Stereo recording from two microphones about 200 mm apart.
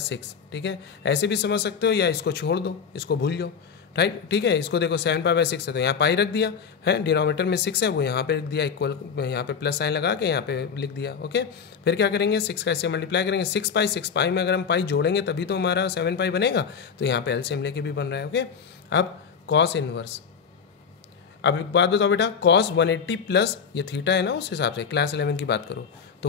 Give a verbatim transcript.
Six, ठीक है। ऐसे भी समझ सकते हो या इसको छोड़ दो, इसको भूल जाओ, राइट, ठीक है। इसको देखो सेवन पाई बाई सिक्स है तो यहाँ पाई रख दिया है, डिनोमिनेटर में सिक्स है वो यहाँ पे रख दिया, इक्वल यहाँ पे प्लस साइन लगा के यहाँ पे लिख दिया, ओके। फिर क्या करेंगे, सिक्स का ऐसे मल्टीप्लाई करेंगे, सिक्स पाई सिक्स पाई में अगर हम पाई जोड़ेंगे तभी तो हमारा सेवन पाई बनेगा, तो यहाँ पे एलसीएम लेके भी बन रहा है, ओके। अब कॉस इनवर्स, अब एक बात बताओ बेटा, कॉस वन एट्टी प्लस ये थीटा है ना, उस हिसाब से क्लास इलेवन की बात करो तो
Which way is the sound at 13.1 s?
60° left (ahead or behind).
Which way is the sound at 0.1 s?
60° left (ahead or behind).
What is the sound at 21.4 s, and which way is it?
Speech, 60° left (ahead or behind).